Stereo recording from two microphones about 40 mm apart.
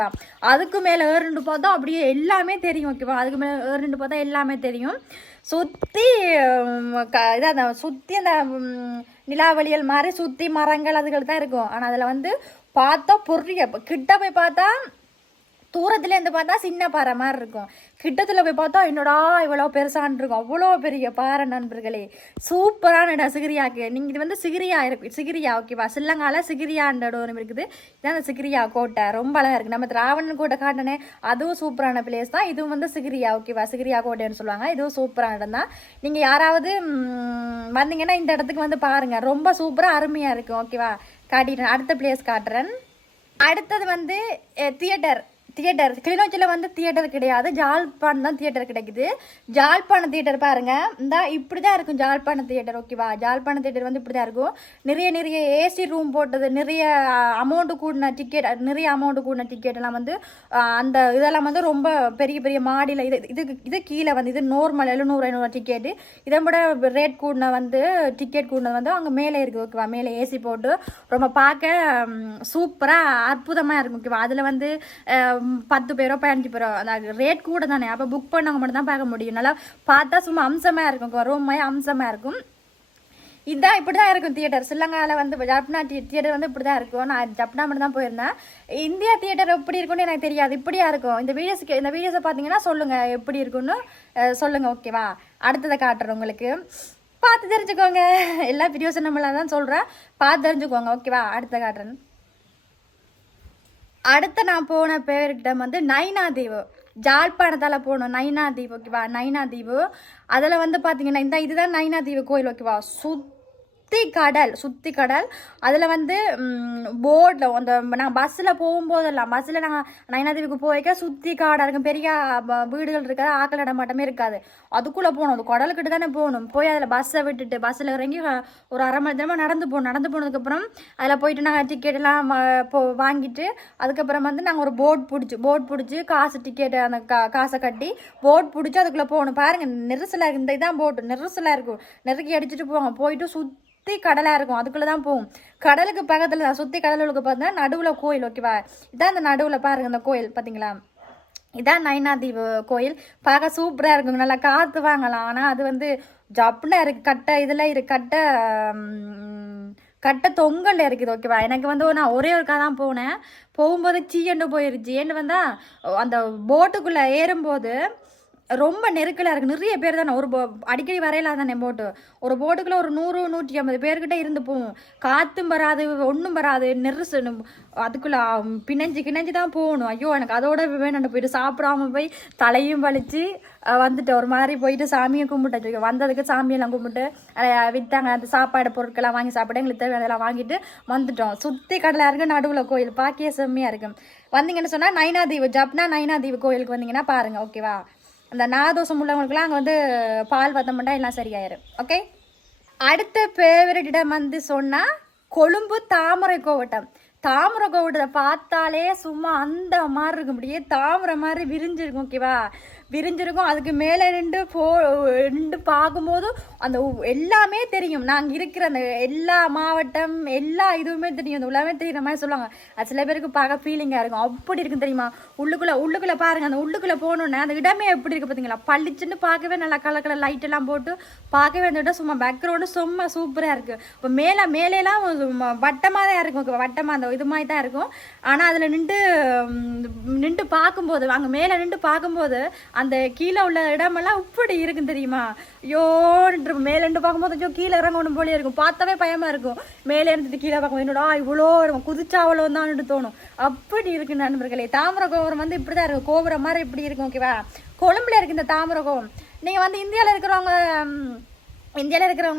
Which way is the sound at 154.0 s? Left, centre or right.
Right.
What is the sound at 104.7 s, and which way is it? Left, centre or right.
A woman's voice, right.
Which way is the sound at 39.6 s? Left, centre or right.
Right.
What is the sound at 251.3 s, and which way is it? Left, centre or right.
Speech, right.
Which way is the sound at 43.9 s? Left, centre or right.
Right.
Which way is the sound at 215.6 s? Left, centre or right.
Right.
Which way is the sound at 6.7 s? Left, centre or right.
Right.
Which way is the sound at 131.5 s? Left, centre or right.
Right.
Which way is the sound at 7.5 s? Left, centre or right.
Right.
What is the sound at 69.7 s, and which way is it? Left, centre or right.
A woman's voice, right.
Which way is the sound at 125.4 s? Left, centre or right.
Right.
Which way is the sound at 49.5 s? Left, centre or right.
Centre.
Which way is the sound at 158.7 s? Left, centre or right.
Right.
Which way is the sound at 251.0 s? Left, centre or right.
Right.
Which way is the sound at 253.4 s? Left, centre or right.
Right.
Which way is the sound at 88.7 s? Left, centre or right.
Right.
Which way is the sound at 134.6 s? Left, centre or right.
Centre.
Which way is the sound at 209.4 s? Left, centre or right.
Right.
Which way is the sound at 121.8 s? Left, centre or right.
Right.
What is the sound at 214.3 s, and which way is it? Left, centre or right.
A woman's voice, right.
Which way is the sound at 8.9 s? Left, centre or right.
Right.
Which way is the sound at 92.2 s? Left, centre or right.
Right.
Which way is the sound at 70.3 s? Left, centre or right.
Right.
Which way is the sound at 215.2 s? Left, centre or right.
Right.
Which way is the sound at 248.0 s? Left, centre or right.
Right.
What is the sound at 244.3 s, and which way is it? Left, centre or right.
Speech, right.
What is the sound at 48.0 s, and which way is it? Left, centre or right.
A woman's voice, right.